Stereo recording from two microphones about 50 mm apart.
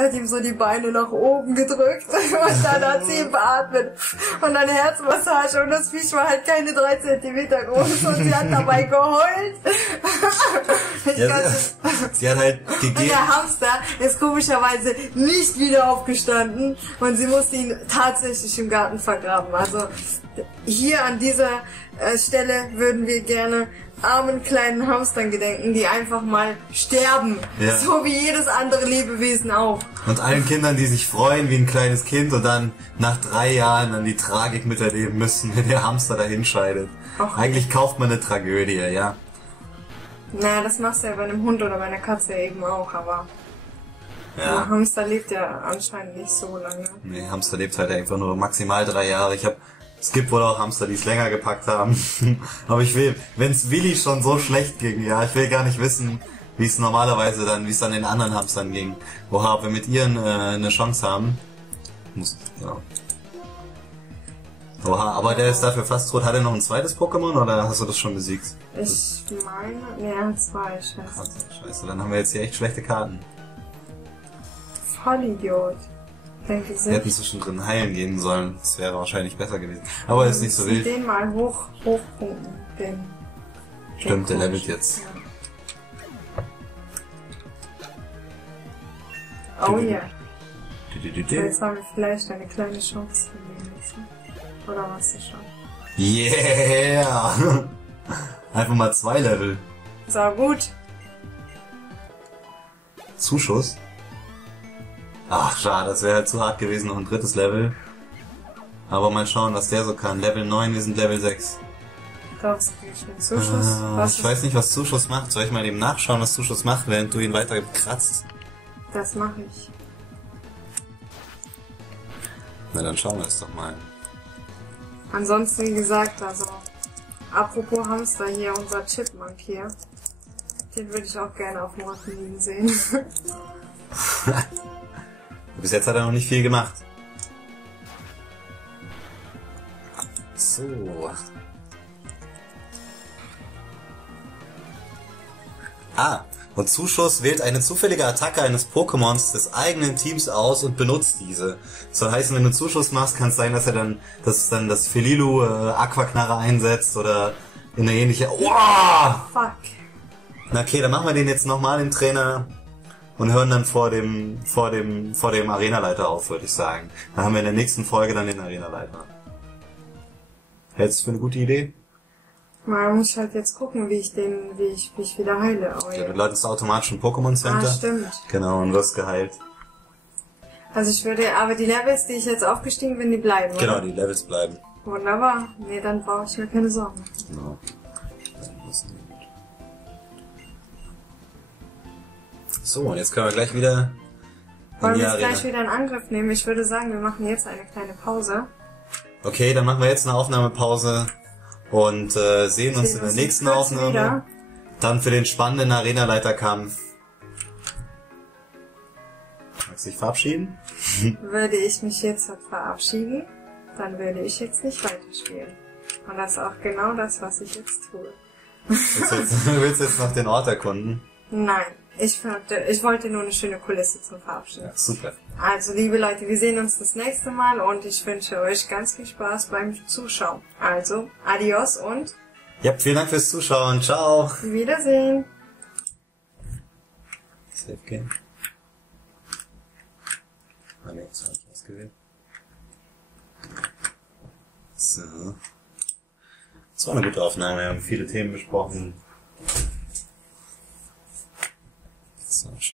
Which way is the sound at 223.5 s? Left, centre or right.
Right.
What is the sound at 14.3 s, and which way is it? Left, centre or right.
A woman's voice, right.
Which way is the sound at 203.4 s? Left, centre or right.
Right.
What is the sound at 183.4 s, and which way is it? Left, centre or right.
Speech, centre.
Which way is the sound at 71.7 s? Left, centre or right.
Centre.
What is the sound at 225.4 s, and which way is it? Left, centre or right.
A woman's voice, right.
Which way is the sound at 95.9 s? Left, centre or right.
Centre.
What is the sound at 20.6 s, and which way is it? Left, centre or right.
A woman's voice, right.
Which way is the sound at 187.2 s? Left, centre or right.
Centre.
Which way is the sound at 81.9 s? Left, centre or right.
Centre.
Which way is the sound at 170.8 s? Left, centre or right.
Centre.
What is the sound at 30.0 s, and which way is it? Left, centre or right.
Speech, centre.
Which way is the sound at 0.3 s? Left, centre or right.
Right.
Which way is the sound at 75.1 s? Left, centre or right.
Right.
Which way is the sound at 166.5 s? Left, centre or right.
Centre.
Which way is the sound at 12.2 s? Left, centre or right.
Centre.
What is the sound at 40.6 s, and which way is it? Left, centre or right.
Speech, right.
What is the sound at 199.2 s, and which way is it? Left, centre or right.
Speech, centre.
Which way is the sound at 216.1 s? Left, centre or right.
Right.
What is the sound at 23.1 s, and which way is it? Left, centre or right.
A woman's voice, right.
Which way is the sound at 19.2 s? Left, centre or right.
Right.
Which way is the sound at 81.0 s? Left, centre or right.
Right.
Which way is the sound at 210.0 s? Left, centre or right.
Centre.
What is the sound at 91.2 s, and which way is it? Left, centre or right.
A woman's voice, right.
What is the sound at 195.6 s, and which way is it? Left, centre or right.
Speech, right.